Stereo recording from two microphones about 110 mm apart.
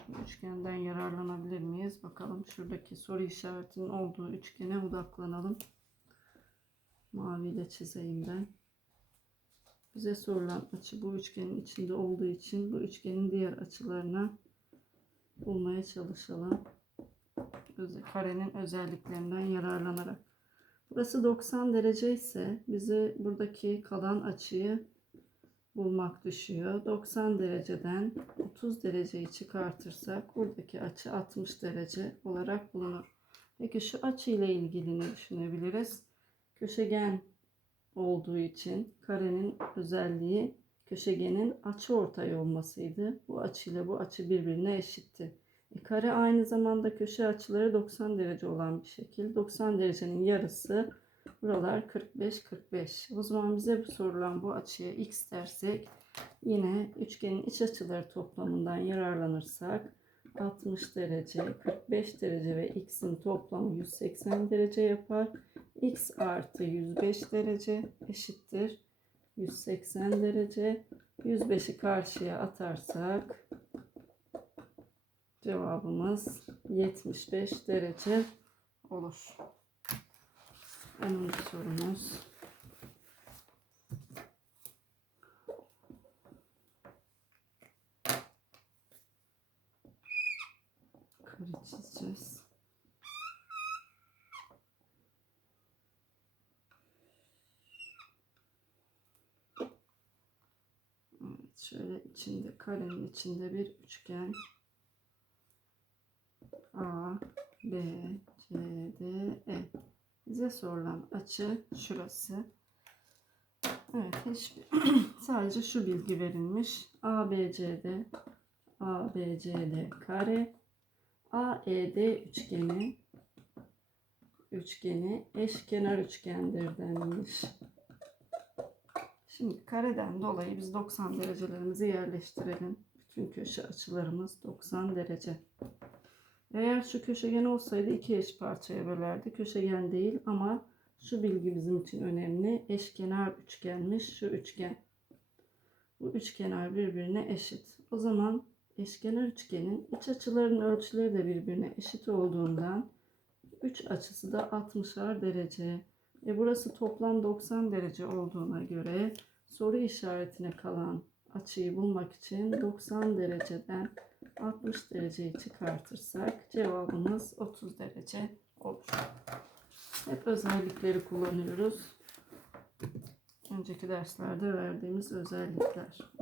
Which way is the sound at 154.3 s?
20° right (ahead or behind).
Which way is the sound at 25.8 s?
25° right (ahead or behind).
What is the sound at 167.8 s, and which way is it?
Speech, 40° right (ahead or behind).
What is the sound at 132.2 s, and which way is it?
Speech, 25° right (ahead or behind).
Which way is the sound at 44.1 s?
30° right (ahead or behind).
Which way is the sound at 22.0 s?
25° right (ahead or behind).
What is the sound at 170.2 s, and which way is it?
Speech, 20° right (ahead or behind).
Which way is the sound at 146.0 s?
20° right (ahead or behind).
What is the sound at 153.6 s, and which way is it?
Speech, 20° right (ahead or behind).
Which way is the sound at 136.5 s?
25° right (ahead or behind).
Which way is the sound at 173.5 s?
35° right (ahead or behind).